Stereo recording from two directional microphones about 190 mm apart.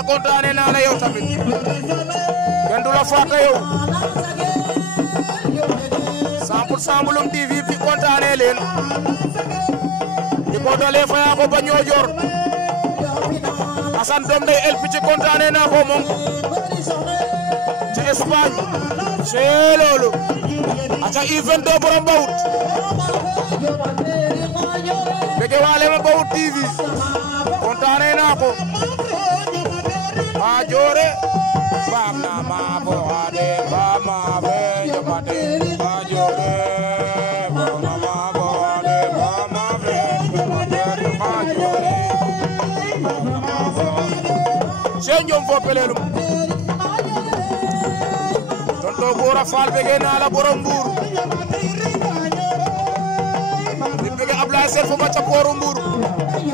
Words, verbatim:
kontaane naa la yow tamit kenn du la fàtte yow cent pour cent Mbouloum T V bi kontaane leen di ko dolee faya ko ba Ñoojoor Assane doom day el pici kontaane naa ko moom ci Espagne c'est loolu aca I vingt-deux borom Bawut bege waale ma Bawut T V kontaane naa ko a joore baam na ma bo ade ba ma be yomate a joore baam na ma bo ade ba ma be yomate a joore sey ñoom fo pelelum tonto Gora Fall bege naa la borom Mbour di bege Ablaye Sel fo ma ca Pooru Mbour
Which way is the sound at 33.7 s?
35° right (ahead or behind).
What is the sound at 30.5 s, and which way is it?
Music, 40° right (ahead or behind).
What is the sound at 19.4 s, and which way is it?
Speech, 40° right (ahead or behind).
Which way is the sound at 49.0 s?
45° right (ahead or behind).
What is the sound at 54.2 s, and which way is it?
Speech, 40° right (ahead or behind).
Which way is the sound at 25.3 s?
45° right (ahead or behind).